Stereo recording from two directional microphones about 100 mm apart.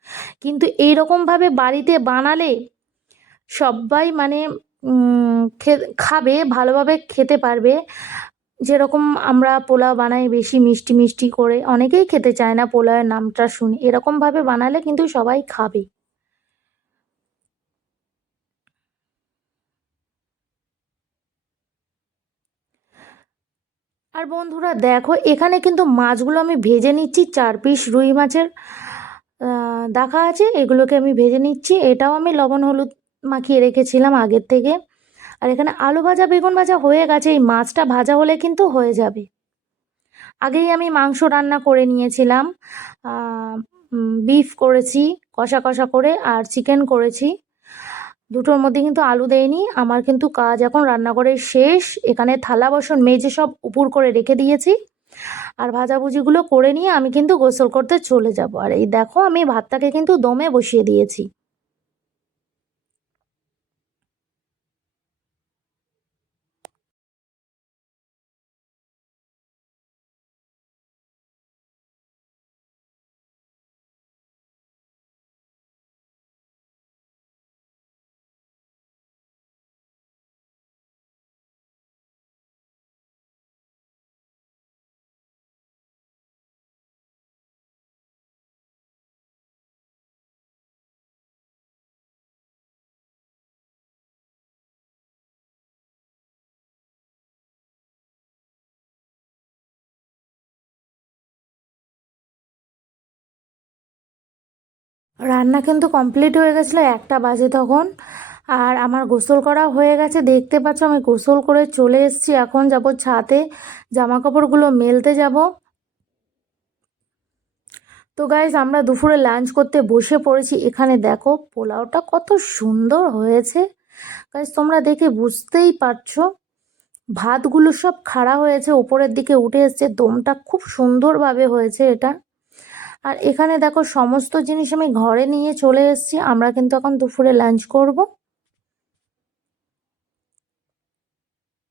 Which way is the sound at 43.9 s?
15° right (ahead or behind).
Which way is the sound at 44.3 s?
25° right (ahead or behind).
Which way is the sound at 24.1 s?
25° right (ahead or behind).